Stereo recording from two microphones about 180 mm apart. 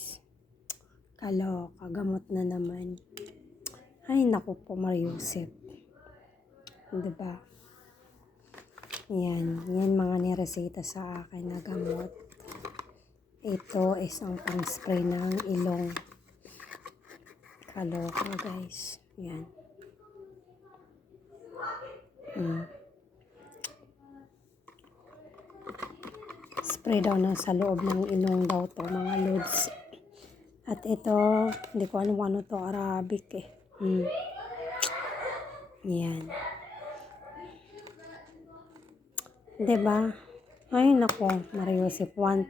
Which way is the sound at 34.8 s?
5° left (ahead or behind).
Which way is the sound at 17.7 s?
10° left (ahead or behind).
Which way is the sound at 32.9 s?
5° left (ahead or behind).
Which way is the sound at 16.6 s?
10° right (ahead or behind).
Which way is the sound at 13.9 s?
20° left (ahead or behind).